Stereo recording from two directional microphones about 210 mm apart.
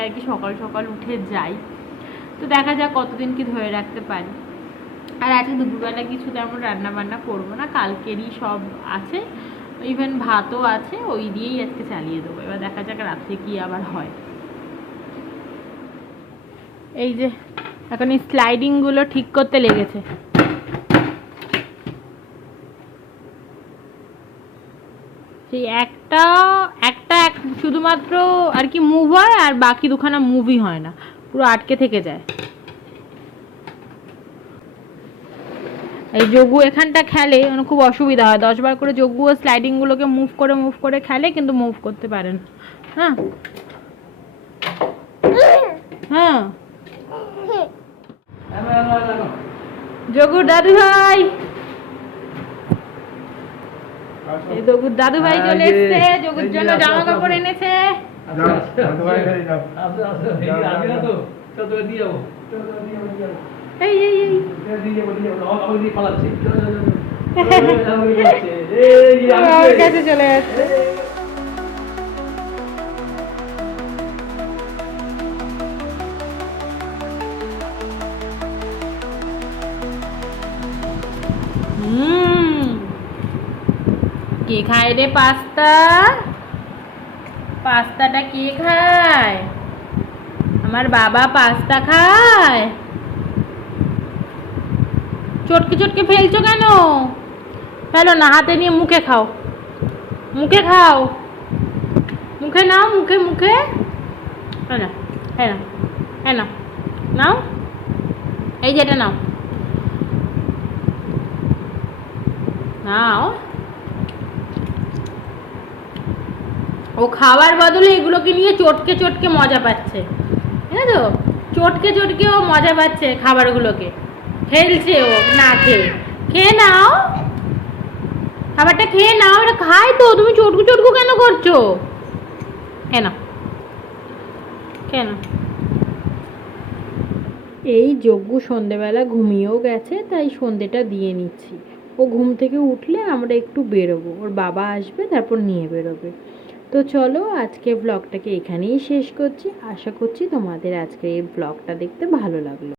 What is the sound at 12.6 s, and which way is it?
A woman's voice, centre (ahead or behind).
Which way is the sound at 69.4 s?
15° left (ahead or behind).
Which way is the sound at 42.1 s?
25° left (ahead or behind).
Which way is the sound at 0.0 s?
Centre (ahead or behind).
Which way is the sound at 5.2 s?
Centre (ahead or behind).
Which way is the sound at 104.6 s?
15° left (ahead or behind).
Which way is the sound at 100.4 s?
5° left (ahead or behind).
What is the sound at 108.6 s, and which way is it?
A woman's voice, 10° left (ahead or behind).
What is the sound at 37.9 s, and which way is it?
A woman's voice, 15° left (ahead or behind).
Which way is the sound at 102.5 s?
10° left (ahead or behind).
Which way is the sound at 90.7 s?
10° left (ahead or behind).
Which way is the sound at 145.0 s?
Centre (ahead or behind).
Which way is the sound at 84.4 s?
25° left (ahead or behind).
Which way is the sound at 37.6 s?
40° left (ahead or behind).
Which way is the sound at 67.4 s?
10° left (ahead or behind).